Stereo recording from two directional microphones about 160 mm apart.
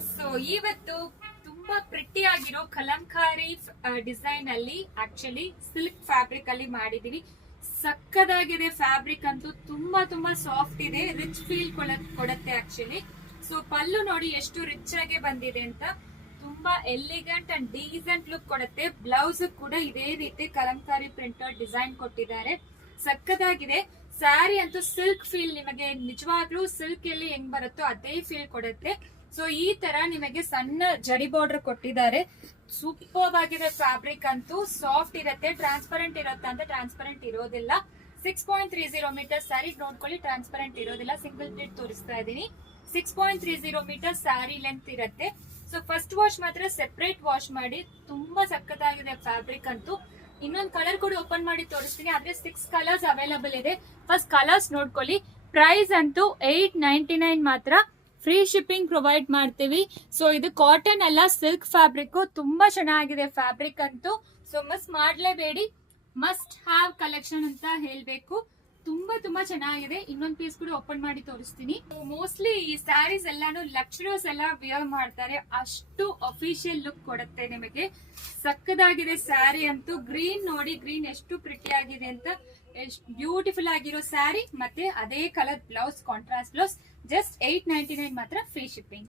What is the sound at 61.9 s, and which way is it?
A woman's voice, 15° right (ahead or behind).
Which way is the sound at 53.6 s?
10° left (ahead or behind).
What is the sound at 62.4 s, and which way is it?
A woman's voice, centre (ahead or behind).